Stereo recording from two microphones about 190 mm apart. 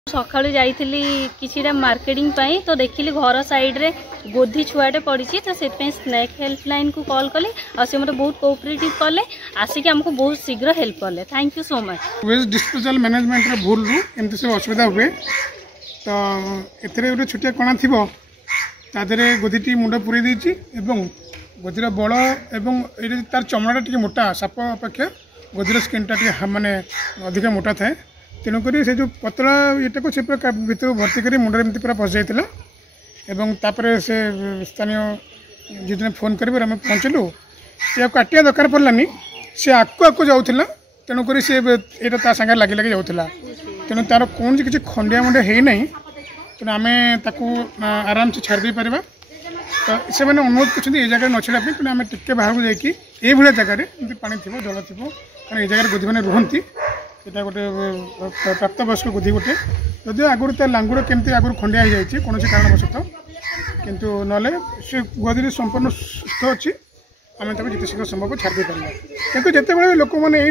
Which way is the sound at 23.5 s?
5° left (ahead or behind).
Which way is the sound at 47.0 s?
5° left (ahead or behind).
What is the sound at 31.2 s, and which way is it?
Speech, 5° left (ahead or behind).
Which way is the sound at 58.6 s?
10° left (ahead or behind).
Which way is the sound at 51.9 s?
10° left (ahead or behind).